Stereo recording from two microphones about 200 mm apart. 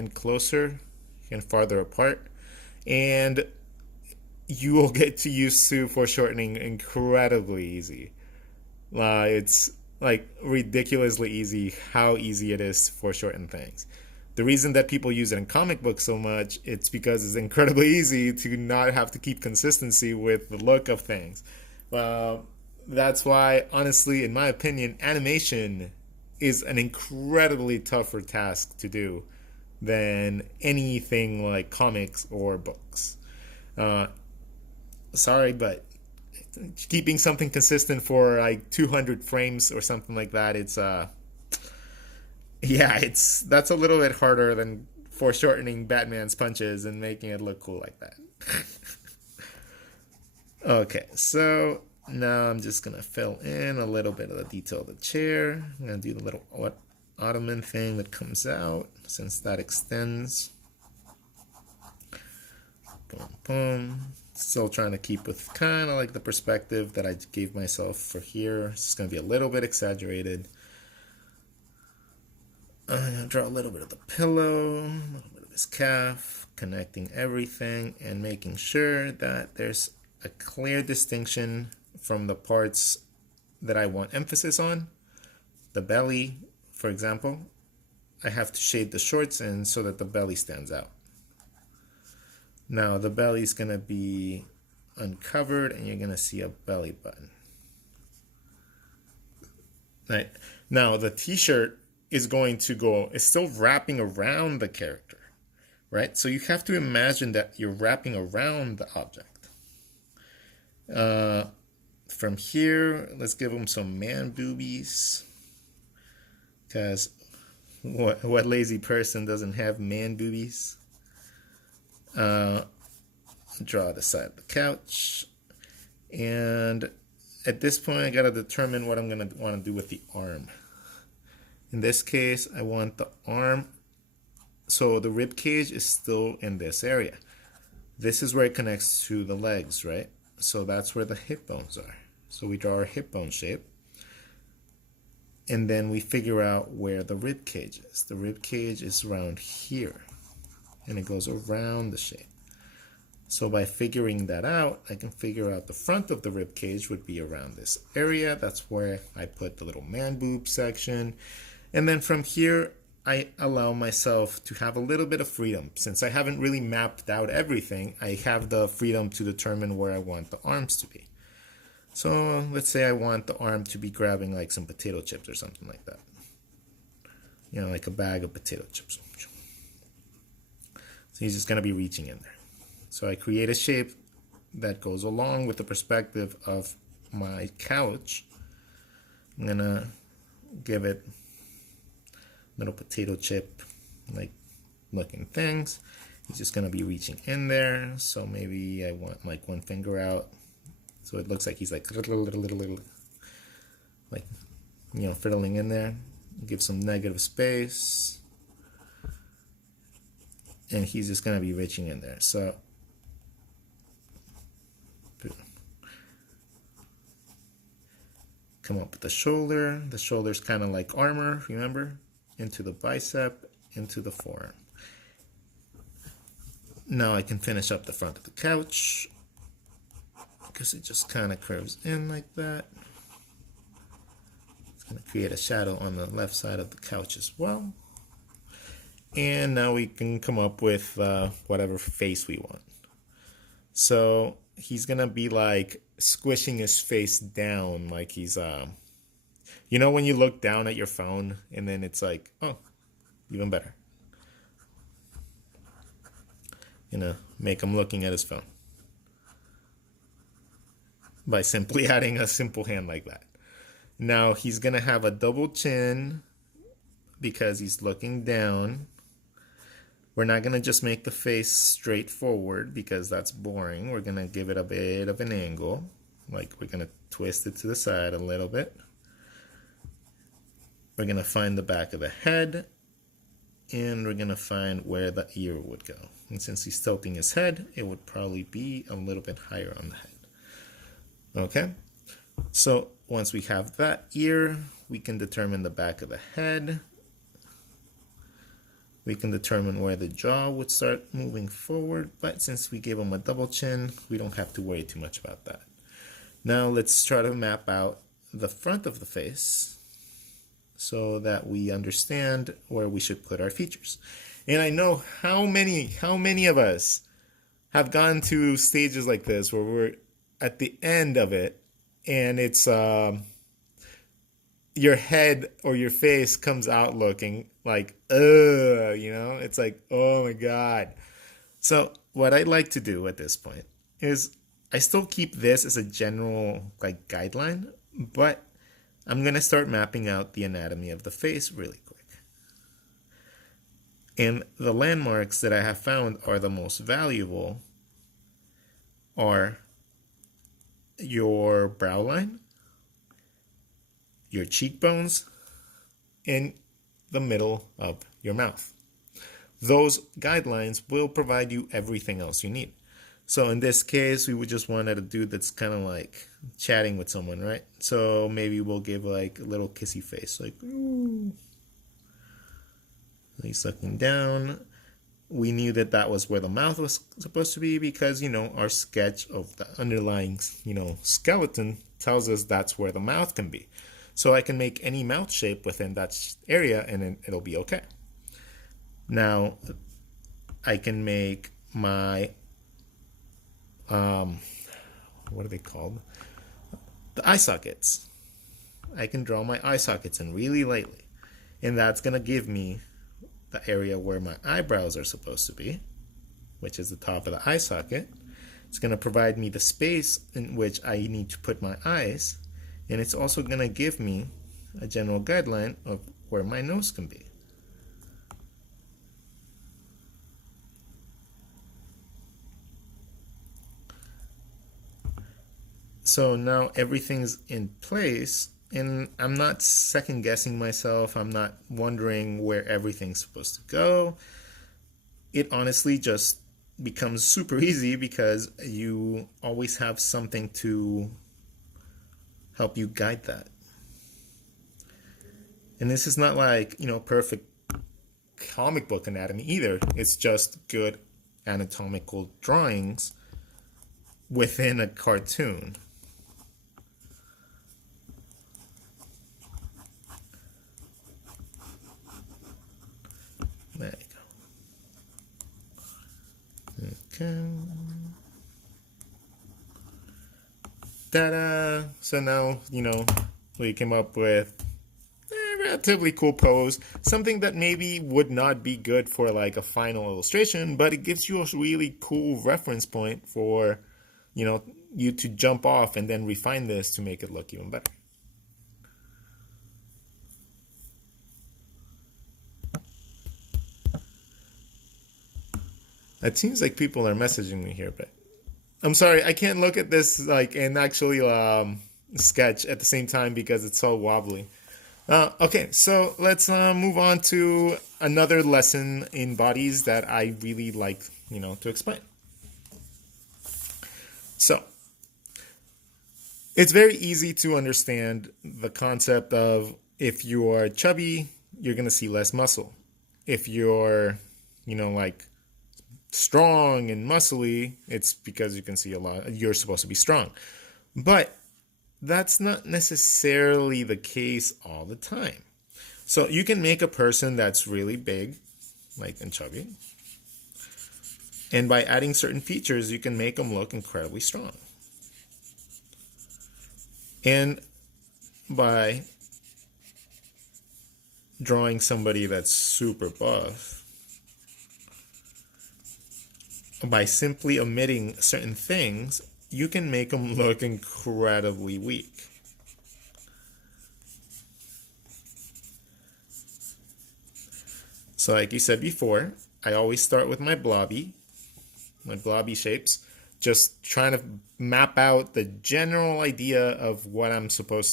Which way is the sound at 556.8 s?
55° left (ahead or behind).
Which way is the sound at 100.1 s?
55° left (ahead or behind).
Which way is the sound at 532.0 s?
45° left (ahead or behind).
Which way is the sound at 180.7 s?
55° left (ahead or behind).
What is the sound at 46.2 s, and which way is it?
Speech, 55° left (ahead or behind).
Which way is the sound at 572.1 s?
55° left (ahead or behind).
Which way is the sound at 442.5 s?
55° left (ahead or behind).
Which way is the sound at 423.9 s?
55° left (ahead or behind).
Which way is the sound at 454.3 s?
55° left (ahead or behind).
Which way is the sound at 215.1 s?
55° left (ahead or behind).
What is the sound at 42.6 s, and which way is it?
Speech, 55° left (ahead or behind).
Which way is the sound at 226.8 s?
55° left (ahead or behind).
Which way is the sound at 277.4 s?
55° left (ahead or behind).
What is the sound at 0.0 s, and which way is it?
Speech, 50° left (ahead or behind).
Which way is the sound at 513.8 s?
50° left (ahead or behind).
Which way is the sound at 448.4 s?
45° left (ahead or behind).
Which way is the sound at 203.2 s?
50° left (ahead or behind).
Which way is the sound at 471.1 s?
50° left (ahead or behind).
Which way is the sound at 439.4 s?
55° left (ahead or behind).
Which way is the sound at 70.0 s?
50° left (ahead or behind).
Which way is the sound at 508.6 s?
45° left (ahead or behind).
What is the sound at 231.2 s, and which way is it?
Speech, 55° left (ahead or behind).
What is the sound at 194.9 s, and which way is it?
Speech, 55° left (ahead or behind).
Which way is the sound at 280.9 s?
55° left (ahead or behind).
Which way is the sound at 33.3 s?
50° left (ahead or behind).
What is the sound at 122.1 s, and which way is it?
Speech, 50° left (ahead or behind).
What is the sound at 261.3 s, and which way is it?
Speech, 55° left (ahead or behind).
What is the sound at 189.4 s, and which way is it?
Speech, 55° left (ahead or behind).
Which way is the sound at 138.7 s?
50° left (ahead or behind).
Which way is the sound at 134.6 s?
55° left (ahead or behind).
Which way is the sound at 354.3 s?
55° left (ahead or behind).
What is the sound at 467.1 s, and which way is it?
Speech, 55° left (ahead or behind).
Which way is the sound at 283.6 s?
55° left (ahead or behind).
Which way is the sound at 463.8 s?
55° left (ahead or behind).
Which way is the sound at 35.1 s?
55° left (ahead or behind).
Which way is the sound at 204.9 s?
55° left (ahead or behind).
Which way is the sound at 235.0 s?
55° left (ahead or behind).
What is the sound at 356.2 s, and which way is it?
Speech, 45° left (ahead or behind).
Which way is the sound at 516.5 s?
45° left (ahead or behind).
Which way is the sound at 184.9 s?
55° left (ahead or behind).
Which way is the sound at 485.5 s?
45° left (ahead or behind).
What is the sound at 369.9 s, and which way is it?
Speech, 55° left (ahead or behind).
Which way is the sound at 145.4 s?
55° left (ahead or behind).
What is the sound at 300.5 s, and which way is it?
Speech, 50° left (ahead or behind).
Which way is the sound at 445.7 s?
55° left (ahead or behind).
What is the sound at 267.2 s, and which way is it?
Speech, 55° left (ahead or behind).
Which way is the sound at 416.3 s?
55° left (ahead or behind).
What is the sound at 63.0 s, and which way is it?
Speech, 55° left (ahead or behind).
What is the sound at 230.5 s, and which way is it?
Speech, 55° left (ahead or behind).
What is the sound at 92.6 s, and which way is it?
Speech, 55° left (ahead or behind).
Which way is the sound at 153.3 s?
55° left (ahead or behind).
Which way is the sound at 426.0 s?
55° left (ahead or behind).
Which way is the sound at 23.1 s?
45° left (ahead or behind).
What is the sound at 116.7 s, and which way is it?
Speech, 50° left (ahead or behind).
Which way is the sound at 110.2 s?
50° left (ahead or behind).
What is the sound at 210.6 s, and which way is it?
Speech, 55° left (ahead or behind).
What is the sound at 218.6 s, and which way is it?
Speech, 55° left (ahead or behind).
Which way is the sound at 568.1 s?
55° left (ahead or behind).